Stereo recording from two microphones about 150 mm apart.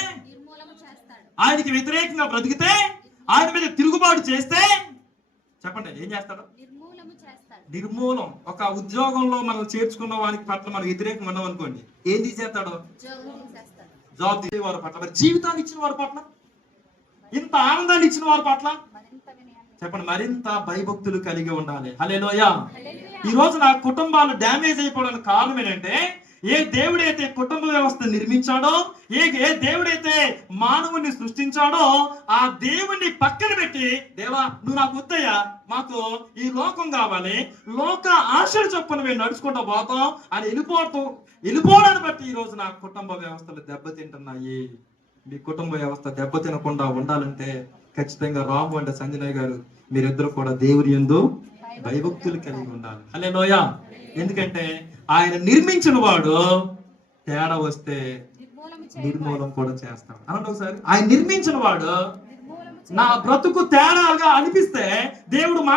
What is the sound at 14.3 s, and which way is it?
A man's voice, 5° left (ahead or behind).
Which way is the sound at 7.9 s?
5° left (ahead or behind).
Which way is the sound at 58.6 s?
15° left (ahead or behind).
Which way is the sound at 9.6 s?
20° right (ahead or behind).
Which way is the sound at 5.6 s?
5° left (ahead or behind).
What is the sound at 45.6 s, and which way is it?
Speech, 5° left (ahead or behind).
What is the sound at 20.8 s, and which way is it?
A man's voice, 10° left (ahead or behind).